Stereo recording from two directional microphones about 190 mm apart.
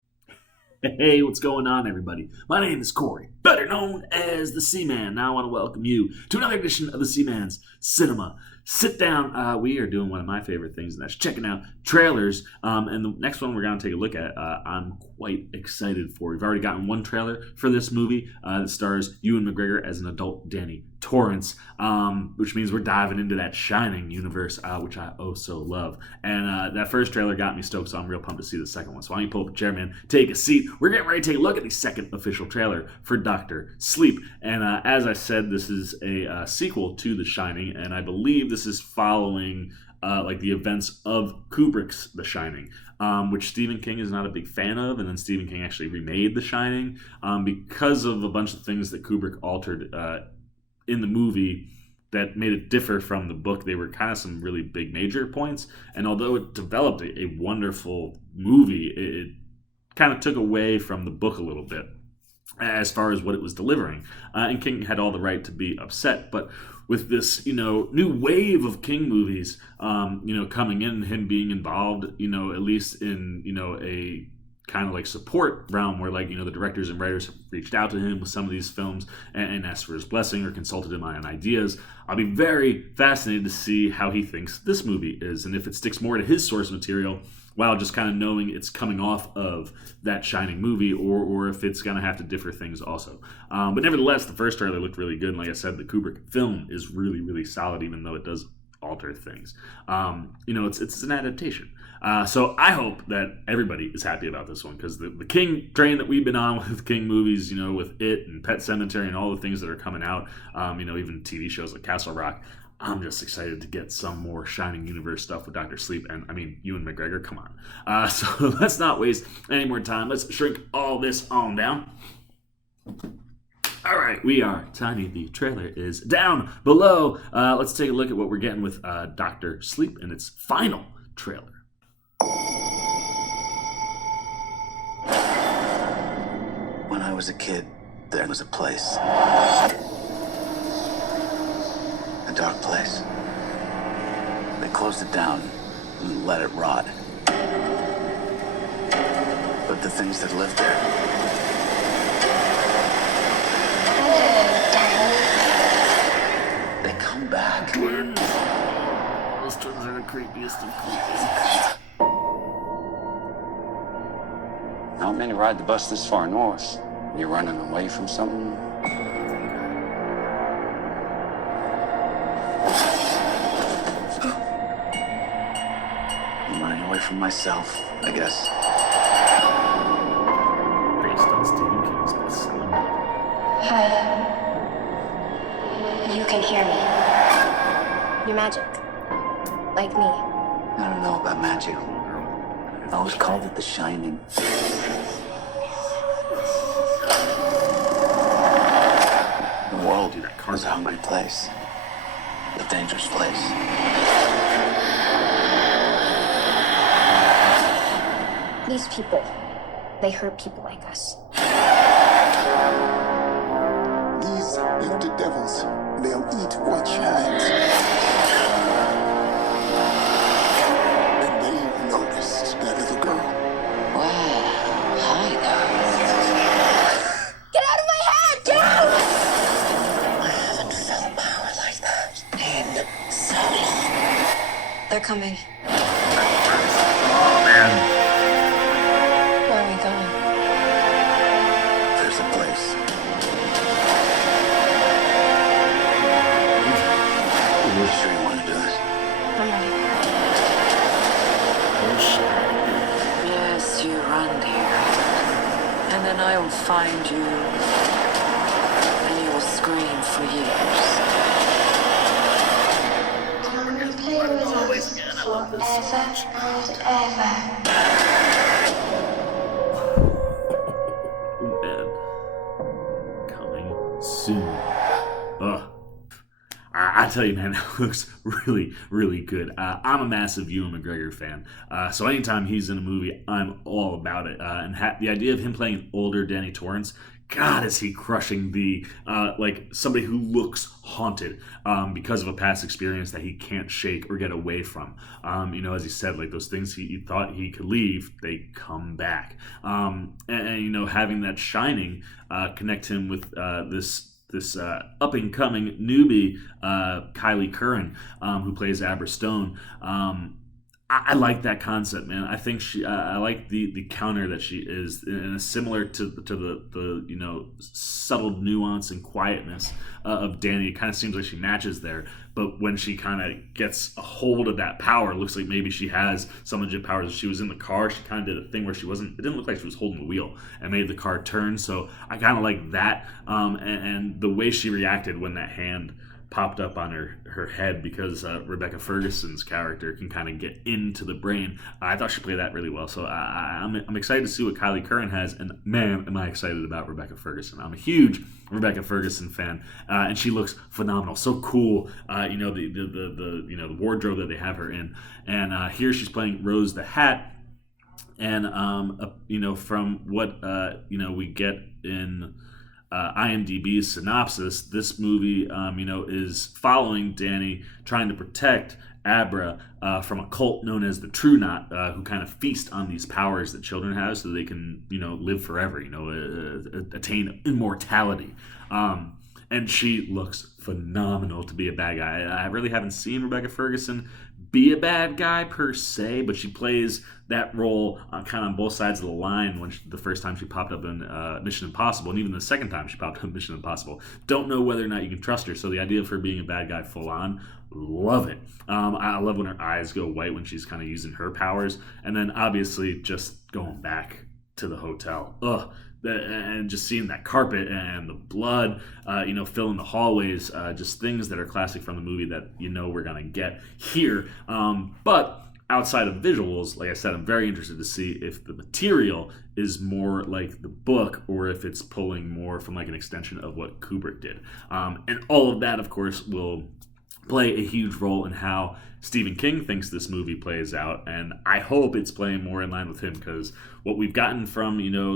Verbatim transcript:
Hey, what's going on, everybody? My name is Corey, better known as the Seaman. Now I want to welcome you to another edition of the Seaman's Cinema Sit Down. Uh, we are doing one of my favorite things, and that's checking out trailers. Um, and the next one we're going to take a look at, uh, I'm quite excited for. We've already gotten one trailer for this movie uh, that stars Ewan McGregor as an adult Danny Torrance, um, which means we're diving into that Shining universe, uh, which I oh so love. And uh, that first trailer got me stoked, so I'm real pumped to see the second one. So why don't you pull up a chair, man, take a seat. We're getting ready to take a look at the second official trailer for Doctor Sleep. And uh, as I said, this is a uh, sequel to The Shining, and I believe this is following uh, like the events of Kubrick's The Shining, um, which Stephen King is not a big fan of. And then Stephen King actually remade The Shining um, because of a bunch of things that Kubrick altered uh, in the movie that made it differ from the book. They were kind of some really big major points, and although it developed a, a wonderful movie, it, it kind of took away from the book a little bit as far as what it was delivering, uh, and King had all the right to be upset. But with this, you know, new wave of King movies, um, you know, coming in, him being involved, you know, at least in, you know, a kind of like support realm where, like, you know, the directors and writers have reached out to him with some of these films and, and asked for his blessing or consulted him on ideas. I'll be very fascinated to see how he thinks this movie is, and if it sticks more to his source material while just kind of knowing it's coming off of that Shining movie, or or if it's going to have to differ things also. Um, but nevertheless, the first trailer looked really good, and like I said, the Kubrick film is really, really solid, even though it does alter things. Um, you know, it's it's an adaptation. Uh, so I hope that everybody is happy about this one, because the, the King train that we've been on with King movies, you know, with It and Pet Sematary and all the things that are coming out, um, you know, even T V shows like Castle Rock, I'm just excited to get some more Shining Universe stuff with Doctor Sleep. And, I mean, Ewan McGregor, come on. Uh, so let's not waste any more time. Let's shrink all this on down. All right, we are tiny. The trailer is down below. Uh, let's take a look at what we're getting with uh, Doctor Sleep and its final trailer. When I was a kid, there was a place. A dark place. They closed it down and let it rot. But the things that lived there, they come back. Those twins are the creepiest of creepiest. Not many ride the bus this far north. You're running away from something. I'm running away from myself, I guess. Based on Stephen King's bestselling book. Hi. You can hear me. You're magic. Like me. I don't know about magic. I always called it The Shining. The world is a hungry place. A dangerous place. These people, they hurt people like us. These are the devils. They'll eat what shines. And they noticed that little girl. Wow, hi there. Get out of my head! Get out! I haven't felt power like that in so long. They're coming. Oh, man. Where are we going? There's a place. Are you sure you want to do this? I'm ready. Yes, you run, dear. And then I will find you. And you will scream for years. Come and play with us forever and ever. Man. Coming soon. Ugh. I tell you, man, that looks really, really good. Uh, I'm a massive Ewan McGregor fan, uh, so anytime he's in a movie, I'm all about it. Uh, and ha- the idea of him playing an older Danny Torrance, God, is he crushing the, uh, like, somebody who looks haunted um, because of a past experience that he can't shake or get away from. Um, you know, as he said, like, those things he, he thought he could leave, they come back. Um, and, and, you know, having that Shining uh, connect him with uh, this this uh, up-and-coming newbie, uh, Kylie Curran, um, who plays Abra Stone. Um, I, I like that concept, man. I think she, uh, I like the, the counter that she is, and similar to to the, the you know subtle nuance and quietness uh, of Danny. It kind of seems like she matches there, but when she kind of gets a hold of that power, it looks like maybe she has some legit powers. If she was in the car, she kind of did a thing where she wasn't, it didn't look like she was holding the wheel and made the car turn. So I kind of like that. Um, and, and the way she reacted when that hand popped up on her, her head, because uh, Rebecca Ferguson's character can kind of get into the brain. Uh, I thought she played that really well. So I, I'm, I'm excited to see what Kylie Curran has. And man, am I excited about Rebecca Ferguson. I'm a huge Rebecca Ferguson fan, uh, and she looks phenomenal. So cool, uh, you know, the, the the the you know the wardrobe that they have her in. And uh, here she's playing Rose the Hat, and um, uh, you know, from what uh, you know we get in uh, IMDb's synopsis, this movie, um, you know, is following Danny trying to protect Abra uh, from a cult known as the True Knot, uh, who kind of feast on these powers that children have so they can, you know, live forever, you know, uh, attain immortality. Um, and she looks phenomenal to be a bad guy. I really haven't seen Rebecca Ferguson be a bad guy per se, but she plays that role uh, kind of on both sides of the line. When she, the first time she popped up in uh, Mission Impossible, and even the second time she popped up in Mission Impossible, don't know whether or not you can trust her. So the idea of her being a bad guy full on, love it. Um, I love when her eyes go white when she's kind of using her powers, and then obviously just going back to the hotel. Ugh. And just seeing that carpet and the blood, uh, you know, filling the hallways, uh, just things that are classic from the movie that, you know, we're going to get here. Um, but outside of visuals, like I said, I'm very interested to see if the material is more like the book or if it's pulling more from like an extension of what Kubrick did. Um, and all of that, of course, will play a huge role in how Stephen King thinks this movie plays out. And I hope it's playing more in line with him, because what we've gotten from, you know,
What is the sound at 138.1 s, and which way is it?
Speech, 20° right (ahead or behind).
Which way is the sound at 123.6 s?
15° left (ahead or behind).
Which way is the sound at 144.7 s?
40° right (ahead or behind).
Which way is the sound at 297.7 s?
10° left (ahead or behind).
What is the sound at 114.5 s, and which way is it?
Speech, 10° left (ahead or behind).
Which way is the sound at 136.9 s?
25° right (ahead or behind).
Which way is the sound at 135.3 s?
40° right (ahead or behind).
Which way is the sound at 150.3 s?
40° right (ahead or behind).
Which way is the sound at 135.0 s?
25° right (ahead or behind).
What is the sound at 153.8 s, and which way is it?
Vehicle, 40° right (ahead or behind).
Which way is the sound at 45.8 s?
10° left (ahead or behind).